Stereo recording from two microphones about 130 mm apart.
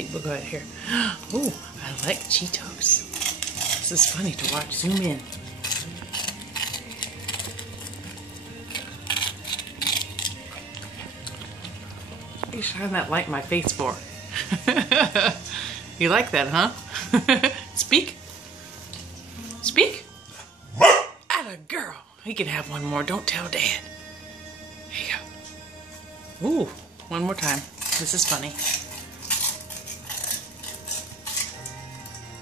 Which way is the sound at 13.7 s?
5° right (ahead or behind).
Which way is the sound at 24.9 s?
5° left (ahead or behind).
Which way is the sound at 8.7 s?
40° left (ahead or behind).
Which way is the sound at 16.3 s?
Centre (ahead or behind).